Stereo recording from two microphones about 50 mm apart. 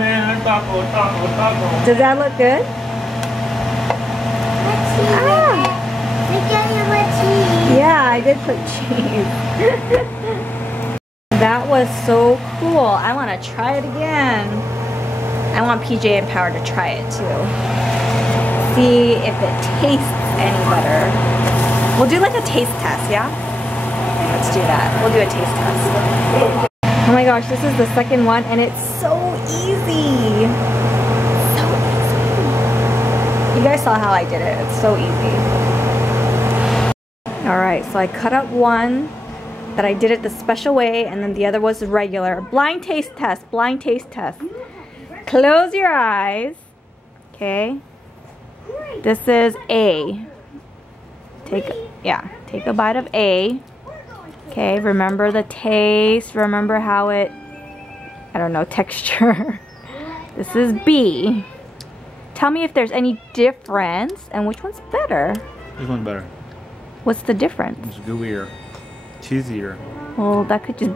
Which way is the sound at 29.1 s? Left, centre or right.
Right.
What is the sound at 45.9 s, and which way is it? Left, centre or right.
Speech, left.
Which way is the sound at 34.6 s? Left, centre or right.
Right.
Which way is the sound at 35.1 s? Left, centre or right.
Right.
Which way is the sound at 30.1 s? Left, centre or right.
Right.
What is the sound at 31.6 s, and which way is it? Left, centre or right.
Vehicle, right.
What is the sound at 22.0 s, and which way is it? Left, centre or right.
Speech, centre.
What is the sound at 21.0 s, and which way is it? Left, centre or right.
Vehicle, left.